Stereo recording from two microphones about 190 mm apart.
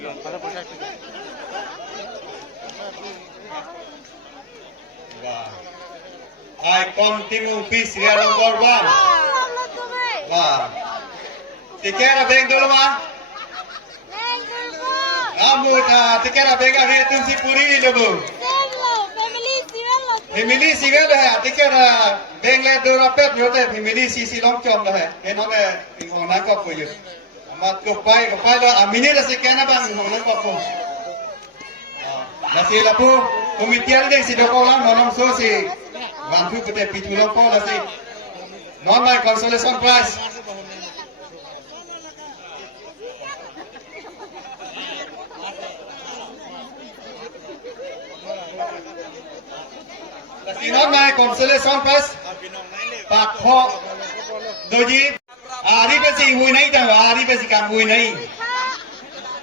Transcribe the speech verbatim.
I continue peace here number one. Wow. Tikera beng dulu mah. Kamu dah tikera beng avi तुम सी पूरी नहीं लोगो. Family civil है. Tikera beng ले दो रापेट होते family सी सी long jump dah है. ये नॉने इंगोना को कोई. Amat ko pai ko pai lo amini la si kena bang इंगोना को को. Nasi lapu komitial deh si dokolan nonom so si. Bantu kita pitulong ko nasi. Non my consolation prize. Non my consolation prize. Pak ho doji. Ari pesi hui nahi tahu. Ari pesi kan hui nahi.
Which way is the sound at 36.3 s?
65° right (ahead or behind).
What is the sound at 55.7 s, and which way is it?
A man's voice, 60° right (ahead or behind).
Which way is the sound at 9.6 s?
10° left (ahead or behind).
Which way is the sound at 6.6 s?
60° right (ahead or behind).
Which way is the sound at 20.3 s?
60° right (ahead or behind).